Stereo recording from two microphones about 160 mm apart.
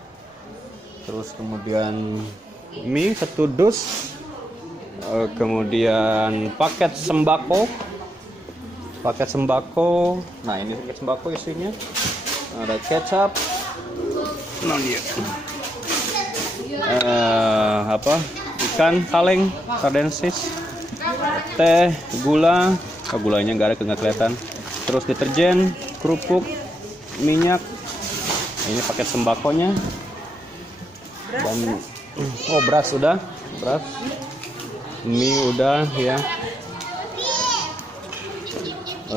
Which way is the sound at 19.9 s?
Centre (ahead or behind).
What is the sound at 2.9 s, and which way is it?
Speech, 5° right (ahead or behind).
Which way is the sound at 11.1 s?
10° right (ahead or behind).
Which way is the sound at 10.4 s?
20° right (ahead or behind).